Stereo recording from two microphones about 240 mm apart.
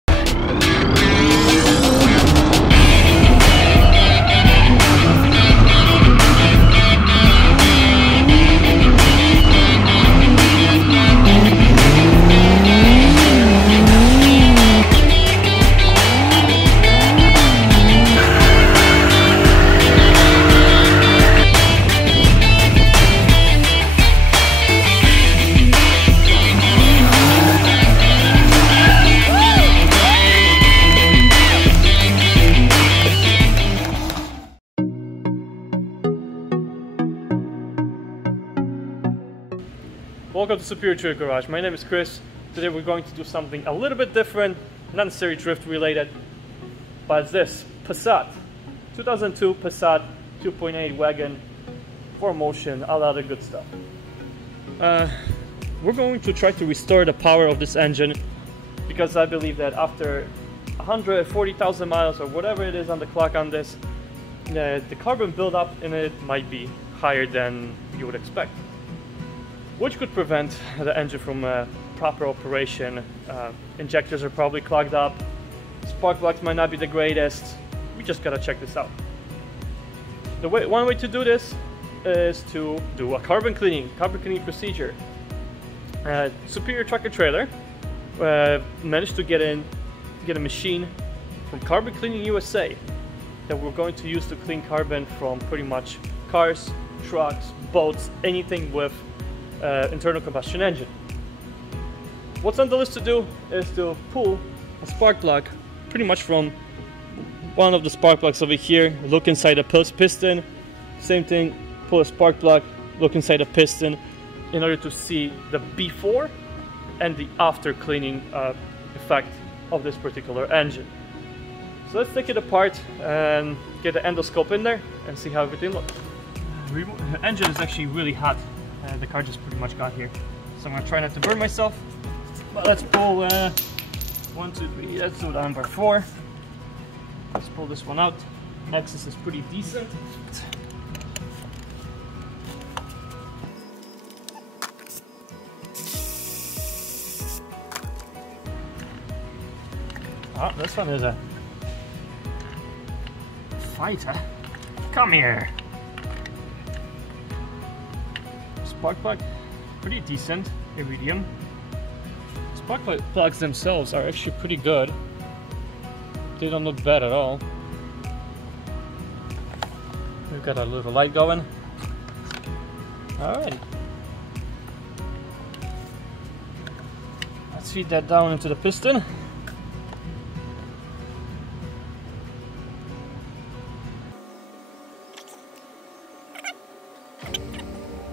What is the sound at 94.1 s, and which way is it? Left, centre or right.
Speech, centre.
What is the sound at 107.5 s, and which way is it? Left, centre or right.
Speech, right.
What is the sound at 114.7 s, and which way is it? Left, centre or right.
Speech, centre.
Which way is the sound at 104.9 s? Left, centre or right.
Right.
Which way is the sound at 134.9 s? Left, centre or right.
Centre.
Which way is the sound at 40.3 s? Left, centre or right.
Centre.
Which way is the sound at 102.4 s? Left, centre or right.
Centre.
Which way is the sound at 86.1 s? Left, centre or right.
Centre.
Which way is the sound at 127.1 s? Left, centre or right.
Centre.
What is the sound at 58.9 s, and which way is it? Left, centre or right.
Speech, centre.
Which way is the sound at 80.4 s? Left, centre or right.
Centre.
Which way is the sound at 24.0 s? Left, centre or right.
Centre.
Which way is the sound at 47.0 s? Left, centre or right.
Centre.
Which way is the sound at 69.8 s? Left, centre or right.
Centre.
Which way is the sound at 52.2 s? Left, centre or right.
Centre.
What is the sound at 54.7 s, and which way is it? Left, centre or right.
Speech, right.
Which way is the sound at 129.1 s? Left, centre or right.
Centre.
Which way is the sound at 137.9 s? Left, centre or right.
Right.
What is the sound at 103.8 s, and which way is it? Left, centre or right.
Speech, centre.